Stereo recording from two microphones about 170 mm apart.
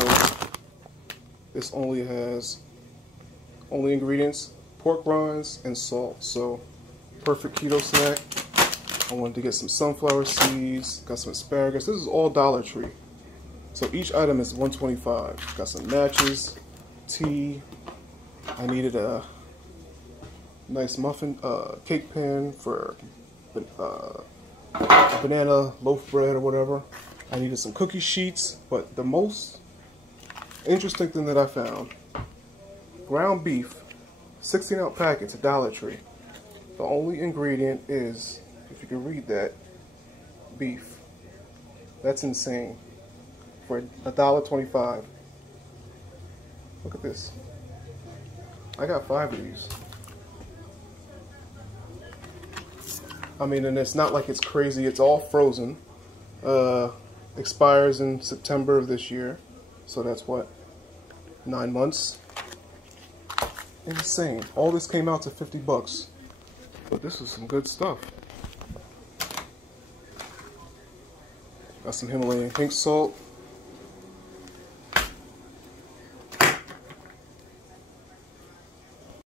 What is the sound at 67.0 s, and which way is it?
Speech, 10° right (ahead or behind).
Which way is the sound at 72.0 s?
15° right (ahead or behind).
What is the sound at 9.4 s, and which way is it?
Speech, 5° right (ahead or behind).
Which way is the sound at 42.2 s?
15° left (ahead or behind).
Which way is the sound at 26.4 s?
30° right (ahead or behind).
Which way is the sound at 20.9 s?
15° right (ahead or behind).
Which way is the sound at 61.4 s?
Centre (ahead or behind).